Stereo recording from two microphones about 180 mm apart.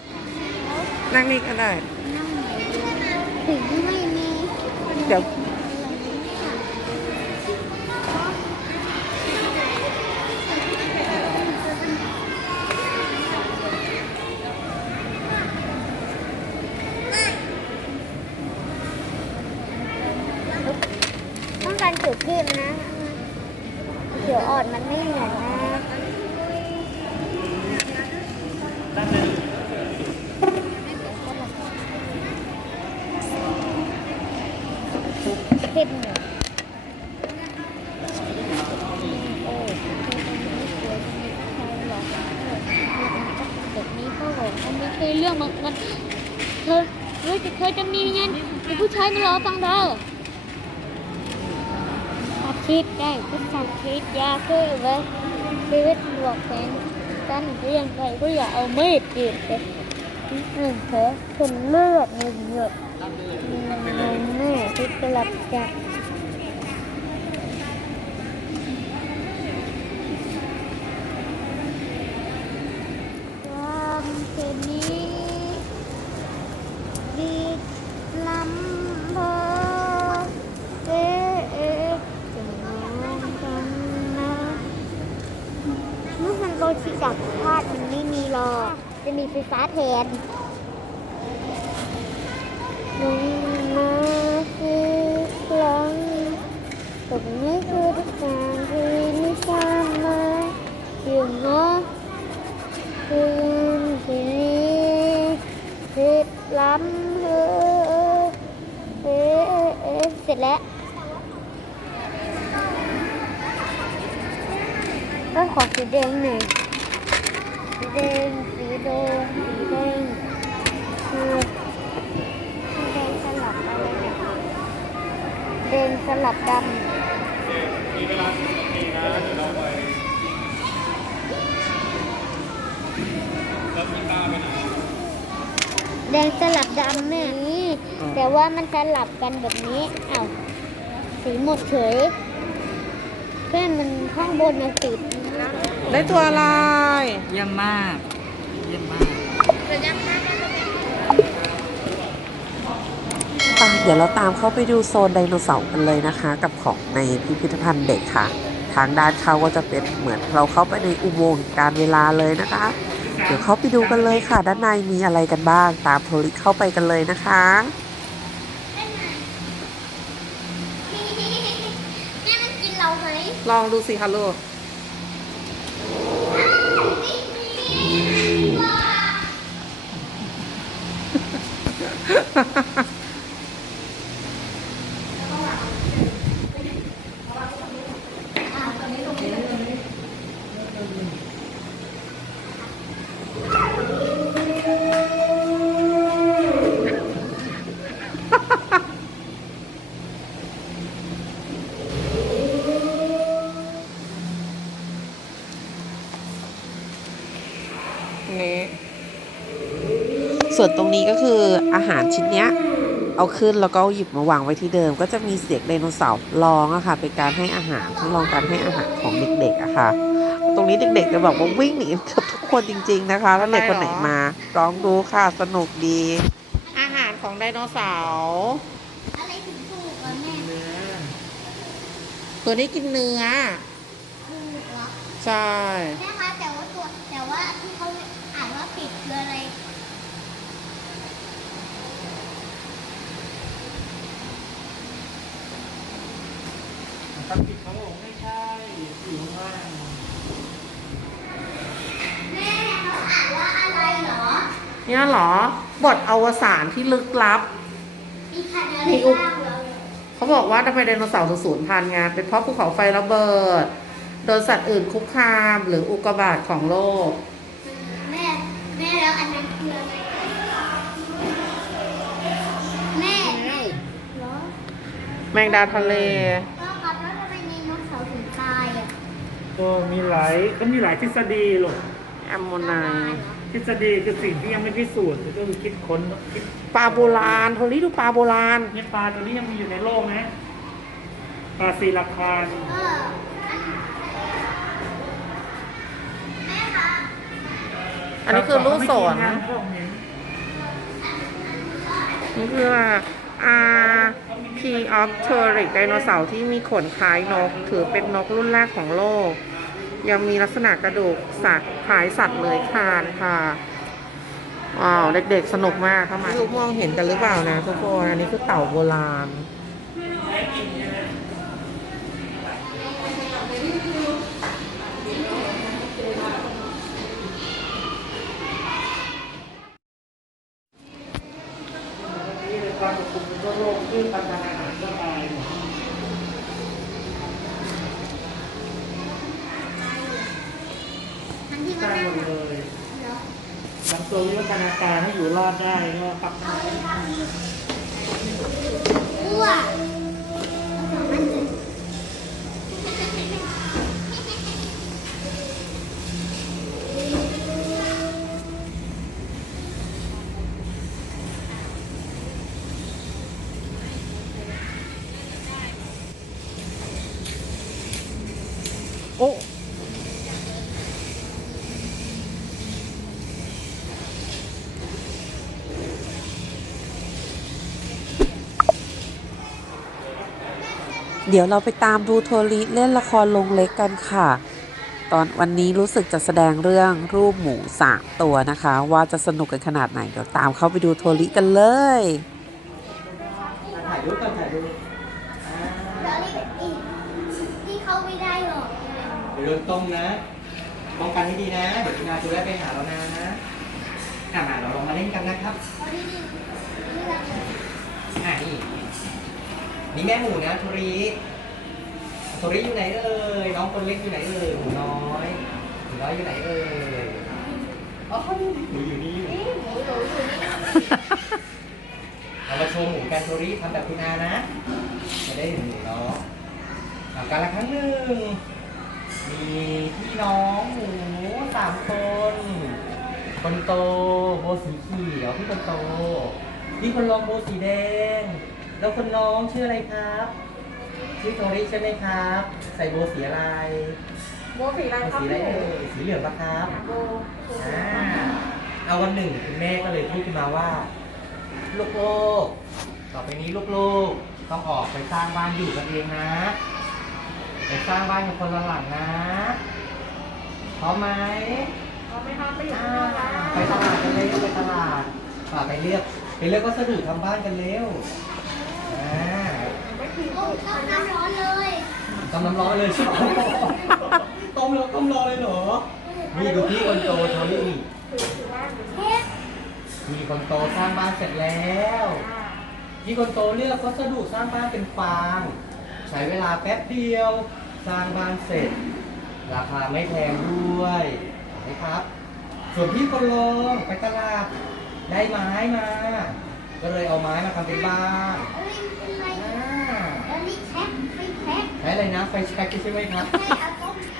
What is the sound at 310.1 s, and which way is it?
A woman's voice, 15° right (ahead or behind).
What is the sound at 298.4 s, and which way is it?
A woman's voice, centre (ahead or behind).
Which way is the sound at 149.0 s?
Centre (ahead or behind).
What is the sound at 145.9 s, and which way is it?
Speech, centre (ahead or behind).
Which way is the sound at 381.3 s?
Centre (ahead or behind).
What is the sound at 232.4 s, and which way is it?
A woman's voice, 10° right (ahead or behind).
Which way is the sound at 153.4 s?
Centre (ahead or behind).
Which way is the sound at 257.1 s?
10° left (ahead or behind).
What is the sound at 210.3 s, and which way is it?
Speech, centre (ahead or behind).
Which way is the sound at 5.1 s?
15° left (ahead or behind).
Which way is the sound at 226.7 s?
15° right (ahead or behind).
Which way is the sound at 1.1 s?
15° left (ahead or behind).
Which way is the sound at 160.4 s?
Centre (ahead or behind).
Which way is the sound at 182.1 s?
5° left (ahead or behind).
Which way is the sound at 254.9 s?
5° left (ahead or behind).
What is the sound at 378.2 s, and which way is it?
Chicken, centre (ahead or behind).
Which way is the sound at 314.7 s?
5° right (ahead or behind).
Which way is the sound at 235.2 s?
10° right (ahead or behind).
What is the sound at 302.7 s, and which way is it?
A woman's voice, 10° right (ahead or behind).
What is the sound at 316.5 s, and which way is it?
Speech, 25° left (ahead or behind).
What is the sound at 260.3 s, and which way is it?
A woman's voice, 20° left (ahead or behind).